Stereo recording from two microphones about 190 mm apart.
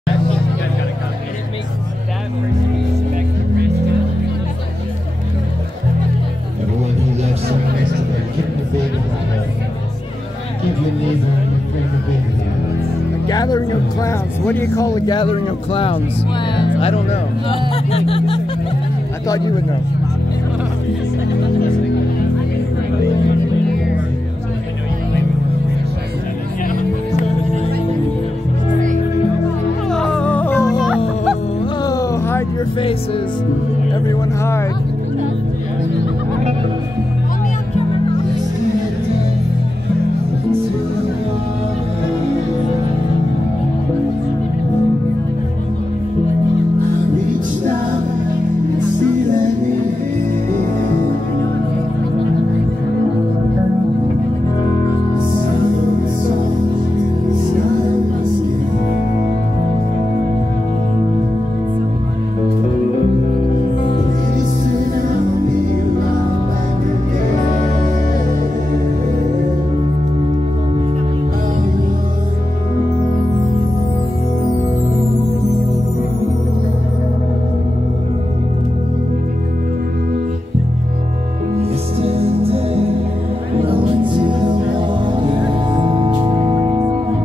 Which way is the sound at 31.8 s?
15° left (ahead or behind).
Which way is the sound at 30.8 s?
Centre (ahead or behind).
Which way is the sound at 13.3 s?
20° left (ahead or behind).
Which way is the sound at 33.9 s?
15° left (ahead or behind).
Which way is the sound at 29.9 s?
5° left (ahead or behind).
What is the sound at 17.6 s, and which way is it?
Music, 30° left (ahead or behind).